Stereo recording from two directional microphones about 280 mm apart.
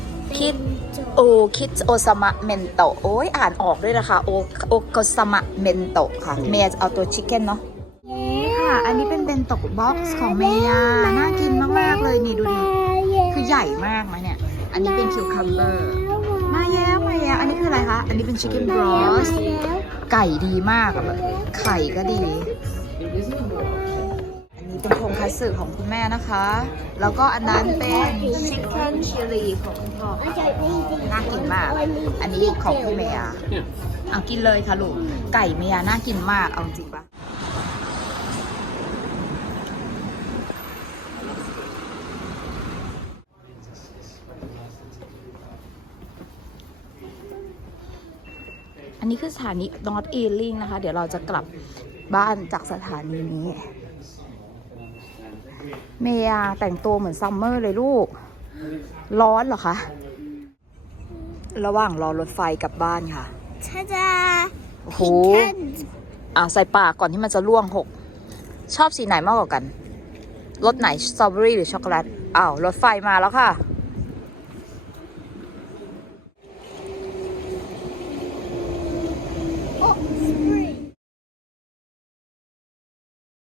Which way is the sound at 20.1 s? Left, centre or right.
Centre.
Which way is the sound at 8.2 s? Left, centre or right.
Centre.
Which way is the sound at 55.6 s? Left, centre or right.
Centre.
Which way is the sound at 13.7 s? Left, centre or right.
Centre.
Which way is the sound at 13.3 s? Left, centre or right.
Centre.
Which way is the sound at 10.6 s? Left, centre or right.
Centre.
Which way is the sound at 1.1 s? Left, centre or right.
Centre.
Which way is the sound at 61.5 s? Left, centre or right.
Centre.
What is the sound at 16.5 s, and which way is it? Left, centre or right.
A child's voice, centre.